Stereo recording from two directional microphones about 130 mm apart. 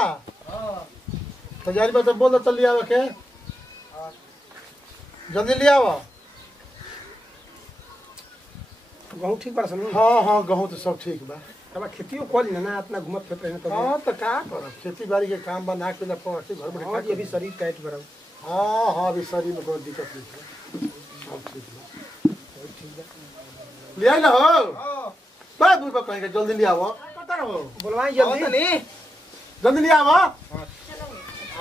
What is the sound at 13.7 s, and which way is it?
Speech, 10° left (ahead or behind).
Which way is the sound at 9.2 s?
5° right (ahead or behind).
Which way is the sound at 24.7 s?
15° left (ahead or behind).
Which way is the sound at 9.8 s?
10° left (ahead or behind).